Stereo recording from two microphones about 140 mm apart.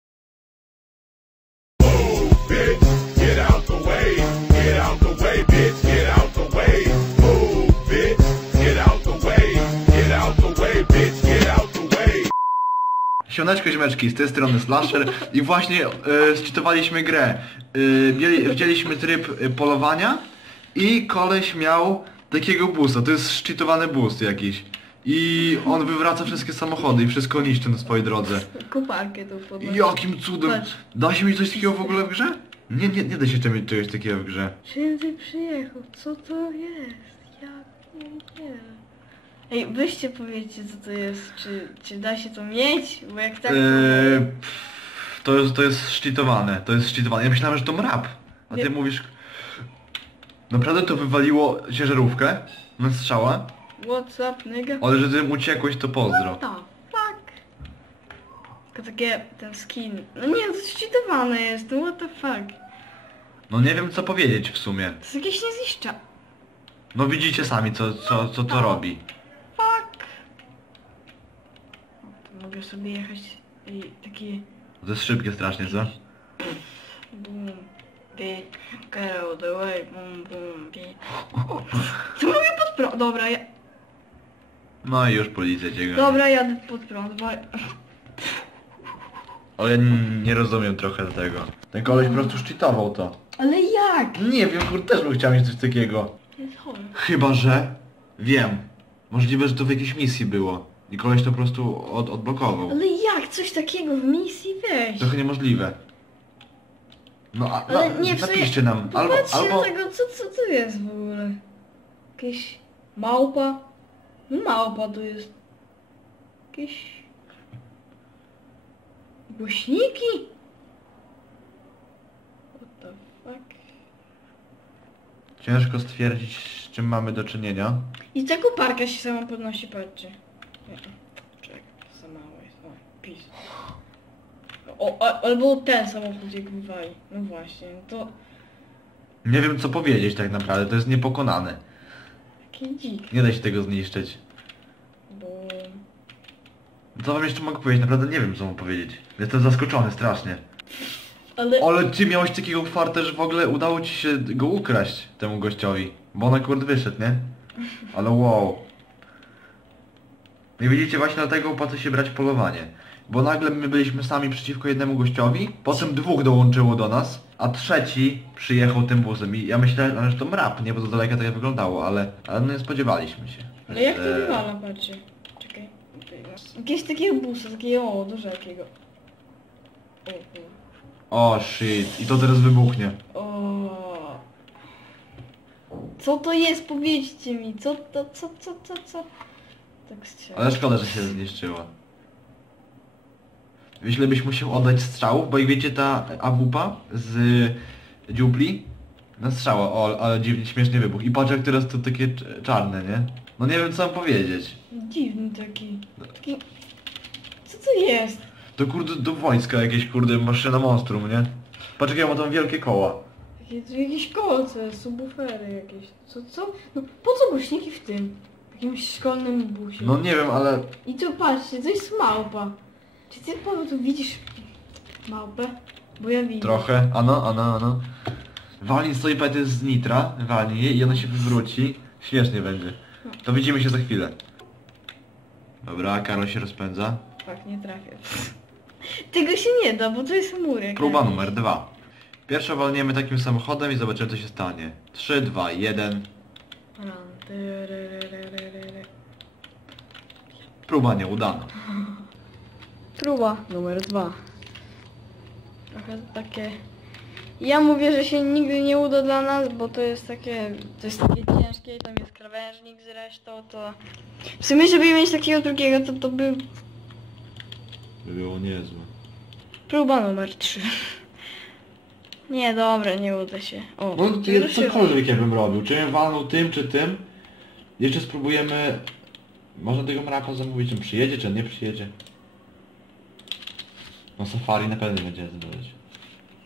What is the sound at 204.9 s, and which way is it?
A woman's voice, 50° left (ahead or behind).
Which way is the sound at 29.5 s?
Centre (ahead or behind).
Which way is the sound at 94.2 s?
Centre (ahead or behind).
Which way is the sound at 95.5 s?
Centre (ahead or behind).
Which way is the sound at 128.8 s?
40° left (ahead or behind).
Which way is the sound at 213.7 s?
50° left (ahead or behind).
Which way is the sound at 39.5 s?
40° left (ahead or behind).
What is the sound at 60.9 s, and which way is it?
Speech, 40° left (ahead or behind).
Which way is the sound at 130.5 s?
55° left (ahead or behind).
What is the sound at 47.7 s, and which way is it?
A man's voice, 5° right (ahead or behind).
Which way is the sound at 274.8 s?
35° right (ahead or behind).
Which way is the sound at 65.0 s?
55° left (ahead or behind).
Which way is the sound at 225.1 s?
40° left (ahead or behind).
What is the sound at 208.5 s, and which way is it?
A man's voice, 5° left (ahead or behind).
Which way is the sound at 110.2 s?
40° left (ahead or behind).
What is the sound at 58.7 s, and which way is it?
Speech, 45° left (ahead or behind).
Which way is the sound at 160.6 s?
Centre (ahead or behind).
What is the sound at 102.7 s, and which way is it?
Speech, 45° left (ahead or behind).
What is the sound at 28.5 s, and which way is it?
Speech, 40° left (ahead or behind).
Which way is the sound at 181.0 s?
Centre (ahead or behind).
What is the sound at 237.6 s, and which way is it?
Speech, 40° left (ahead or behind).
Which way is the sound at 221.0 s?
40° left (ahead or behind).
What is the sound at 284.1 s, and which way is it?
Speech, 40° right (ahead or behind).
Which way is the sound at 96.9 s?
Centre (ahead or behind).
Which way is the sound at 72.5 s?
55° left (ahead or behind).